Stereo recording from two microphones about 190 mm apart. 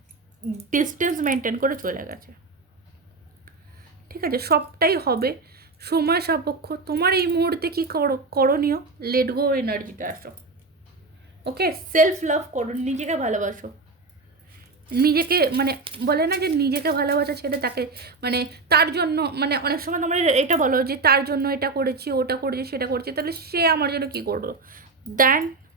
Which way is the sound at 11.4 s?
55° right (ahead or behind).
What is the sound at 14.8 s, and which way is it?
Speech, 55° right (ahead or behind).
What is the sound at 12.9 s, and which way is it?
A woman's voice, 40° right (ahead or behind).